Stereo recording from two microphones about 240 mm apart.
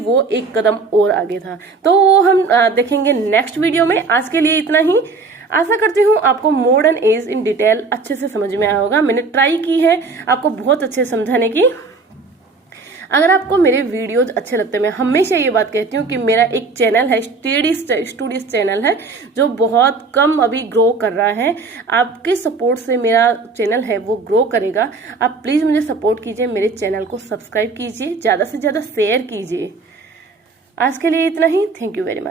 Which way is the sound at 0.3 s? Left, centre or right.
Right.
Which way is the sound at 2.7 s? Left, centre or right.
Right.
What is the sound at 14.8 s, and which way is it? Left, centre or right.
A woman's voice, right.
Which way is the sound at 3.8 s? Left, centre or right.
Centre.